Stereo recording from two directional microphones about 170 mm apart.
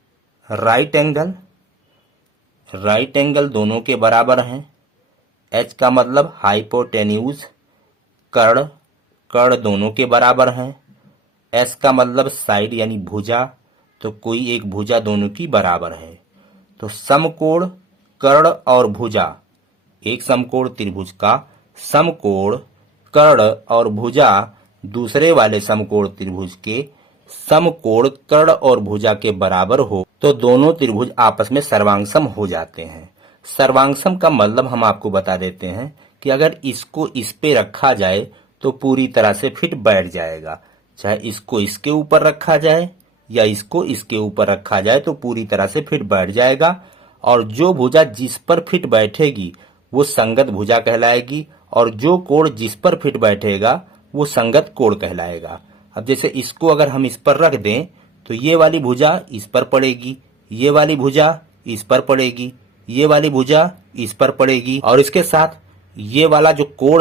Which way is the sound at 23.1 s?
30° right (ahead or behind).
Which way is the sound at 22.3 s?
35° right (ahead or behind).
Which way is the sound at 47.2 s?
35° right (ahead or behind).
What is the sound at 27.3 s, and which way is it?
A man's voice, 35° right (ahead or behind).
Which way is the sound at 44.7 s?
30° right (ahead or behind).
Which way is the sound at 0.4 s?
20° right (ahead or behind).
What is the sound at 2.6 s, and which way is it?
A man's voice, 25° right (ahead or behind).